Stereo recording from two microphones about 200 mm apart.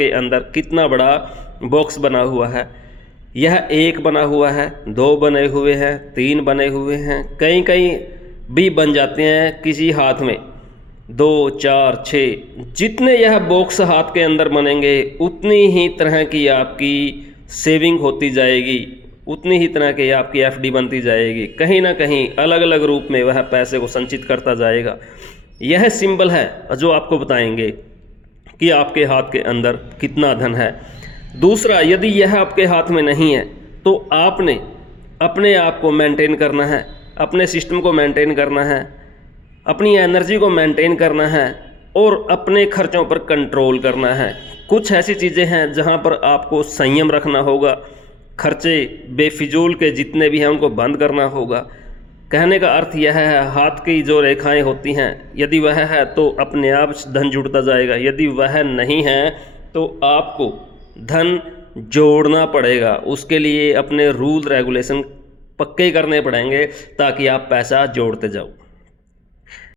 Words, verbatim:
के अंदर कितना बड़ा बॉक्स बना हुआ है। यह एक बना हुआ है, दो बने हुए हैं, तीन बने हुए हैं, कहीं कहीं भी बन जाते हैं किसी हाथ में, दो, चार, छः। जितने यह बॉक्स हाथ के अंदर बनेंगे उतनी ही तरह की आपकी सेविंग होती जाएगी, उतनी ही तरह की आपकी एफडी बनती जाएगी। कहीं ना कहीं अलग अलग रूप में वह पैसे को संचित करता जाएगा। यह सिंबल है जो आपको बताएंगे कि आपके हाथ के अंदर कितना धन है। दूसरा, यदि यह आपके हाथ में नहीं है तो आपने अपने आप को मेंटेन करना है, अपने सिस्टम को मेंटेन करना है, अपनी एनर्जी को मेंटेन करना है और अपने खर्चों पर कंट्रोल करना है। कुछ ऐसी चीज़ें हैं जहां पर आपको संयम रखना होगा, खर्चे बेफिजूल के जितने भी हैं उनको बंद करना होगा। कहने का अर्थ यह है, हाथ की जो रेखाएं होती हैं यदि वह है तो अपने आप धन जुड़ता जाएगा, यदि वह नहीं है तो आपको धन जोड़ना पड़ेगा। उसके लिए अपने रूल रेगुलेशन पक्के करने पड़ेंगे ताकि आप पैसा जोड़ते जाओ।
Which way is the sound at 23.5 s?
40° left (ahead or behind).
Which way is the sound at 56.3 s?
45° left (ahead or behind).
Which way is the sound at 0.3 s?
40° left (ahead or behind).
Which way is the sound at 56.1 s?
30° left (ahead or behind).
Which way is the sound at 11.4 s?
40° left (ahead or behind).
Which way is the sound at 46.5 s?
45° left (ahead or behind).